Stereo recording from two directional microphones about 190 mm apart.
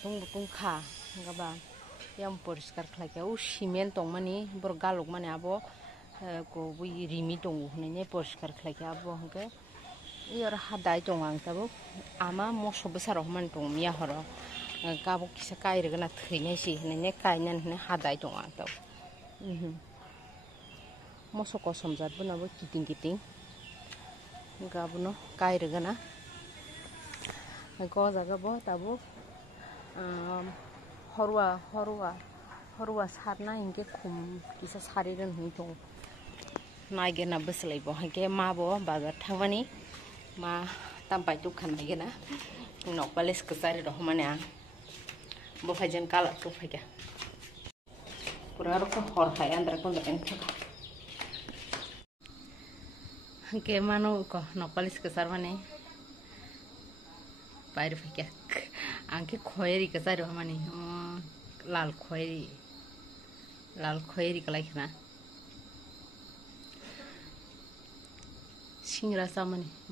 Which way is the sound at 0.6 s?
5° right (ahead or behind).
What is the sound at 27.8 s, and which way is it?
Speech, 35° left (ahead or behind).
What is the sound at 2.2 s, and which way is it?
A woman's voice, 5° right (ahead or behind).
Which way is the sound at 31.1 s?
20° left (ahead or behind).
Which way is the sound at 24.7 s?
Centre (ahead or behind).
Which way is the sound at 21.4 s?
25° right (ahead or behind).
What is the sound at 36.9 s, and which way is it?
Speech, 5° left (ahead or behind).